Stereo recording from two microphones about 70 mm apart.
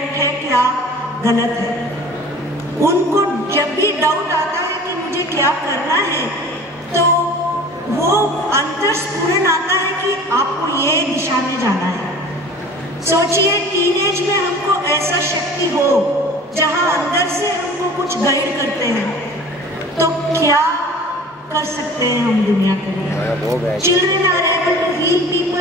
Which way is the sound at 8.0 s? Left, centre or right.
Right.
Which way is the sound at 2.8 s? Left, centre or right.
Right.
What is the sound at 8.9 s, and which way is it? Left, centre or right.
A woman's voice, right.